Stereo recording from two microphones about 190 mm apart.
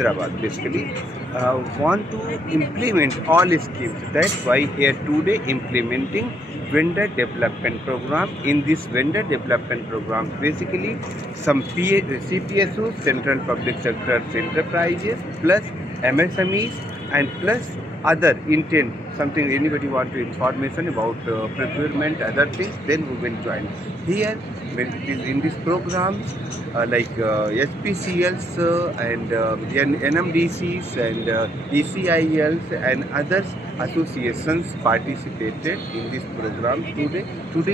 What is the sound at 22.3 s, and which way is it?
Speech, 15° right (ahead or behind).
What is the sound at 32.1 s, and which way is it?
Speech, 10° right (ahead or behind).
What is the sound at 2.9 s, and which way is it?
A man's voice, 15° right (ahead or behind).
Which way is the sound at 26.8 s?
10° right (ahead or behind).